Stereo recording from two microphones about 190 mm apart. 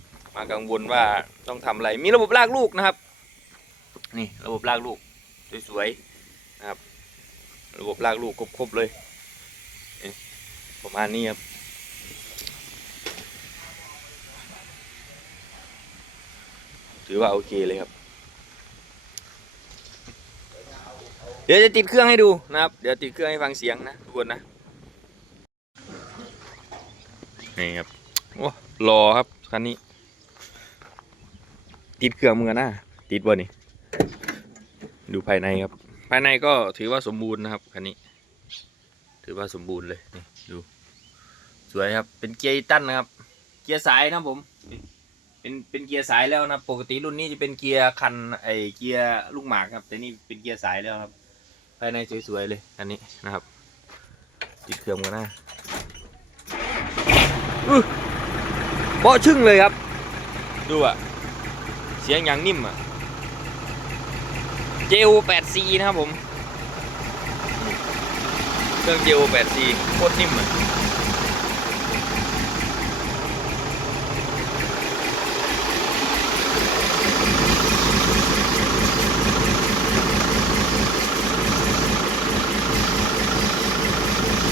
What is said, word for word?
มากังวลว่าต้องทำอะไรมีระบบรากลูกนะครับนี่ระบบรากลูกสวยๆนะครับระบบรากลูกครบๆเลยประมาณนี้ครับถือว่าโอเคเลยครับเดี๋ยวจะติดเครื่องให้ดูนะครับเดี๋ยวติดเครื่องให้ฟังเสียงนะทุกคนนะนี่ครับโอ้รอครับคันนี้ติดเครื่องมือนะติดบ่นี่ดูภายในครับภายในก็ถือว่าสมบูรณ์นะครับคันนี้ถือว่าสมบูรณ์เลยนี่ดูสวยครับเป็นเกียร์อีตันนะครับเกียร์สายนะผมเป็นเป็นเกียร์สายแล้วนะปกติรุ่นนี้จะเป็นเกียร์คันไอเกียร์ลูกหมากครับแต่นี่เป็นเกียร์สายแล้วครับภายในสวยๆเลยอันนี้นะครับติดเครื่องกันนะเบาะชึ่งเลยครับดูอ่ะเสียงอย่างนิ่มอ่ะ เจ โอ แปด ซี นะครับผมเครื่อง เจ โอ แปด ซี โคตรนิ่มอ่ะ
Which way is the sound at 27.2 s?
Centre (ahead or behind).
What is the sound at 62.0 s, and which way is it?
Speech, 5° left (ahead or behind).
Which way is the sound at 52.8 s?
5° right (ahead or behind).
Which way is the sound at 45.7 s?
40° right (ahead or behind).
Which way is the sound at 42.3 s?
Centre (ahead or behind).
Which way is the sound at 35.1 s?
5° right (ahead or behind).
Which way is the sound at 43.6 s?
20° right (ahead or behind).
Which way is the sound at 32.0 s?
10° left (ahead or behind).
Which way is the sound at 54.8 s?
Centre (ahead or behind).